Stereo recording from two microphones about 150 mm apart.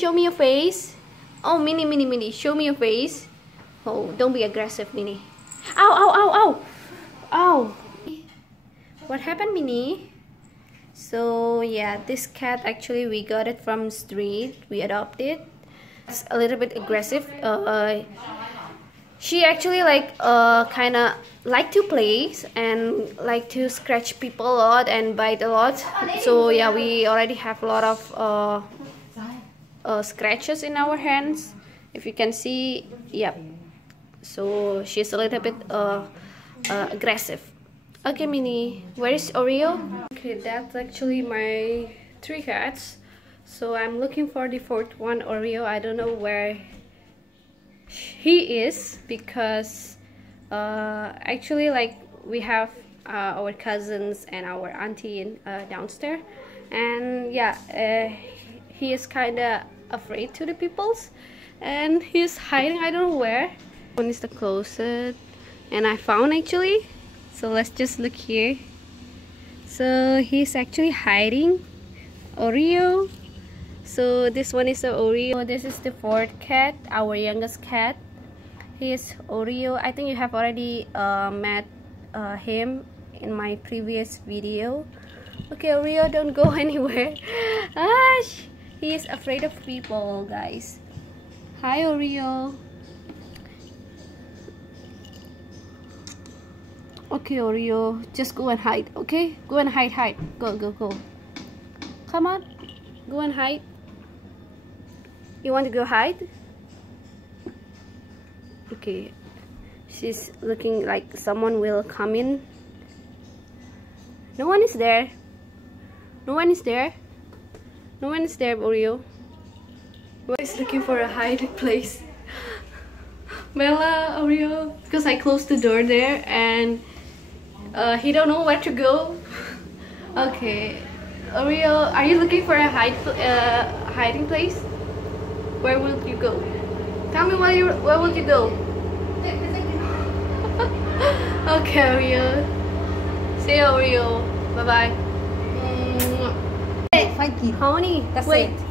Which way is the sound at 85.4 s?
15° right (ahead or behind).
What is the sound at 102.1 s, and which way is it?
A woman's voice, 25° right (ahead or behind).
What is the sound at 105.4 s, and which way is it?
Speech, 15° right (ahead or behind).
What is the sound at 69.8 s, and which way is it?
Speech, centre (ahead or behind).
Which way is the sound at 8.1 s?
Centre (ahead or behind).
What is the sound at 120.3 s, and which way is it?
A woman's voice, centre (ahead or behind).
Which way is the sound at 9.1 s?
Centre (ahead or behind).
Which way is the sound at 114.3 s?
15° right (ahead or behind).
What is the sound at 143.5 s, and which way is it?
A woman's voice, 5° right (ahead or behind).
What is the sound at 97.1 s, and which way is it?
A woman's voice, 20° right (ahead or behind).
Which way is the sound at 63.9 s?
5° right (ahead or behind).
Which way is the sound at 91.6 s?
25° right (ahead or behind).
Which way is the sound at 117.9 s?
5° right (ahead or behind).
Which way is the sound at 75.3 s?
10° right (ahead or behind).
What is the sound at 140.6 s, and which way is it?
Whimper, 5° right (ahead or behind).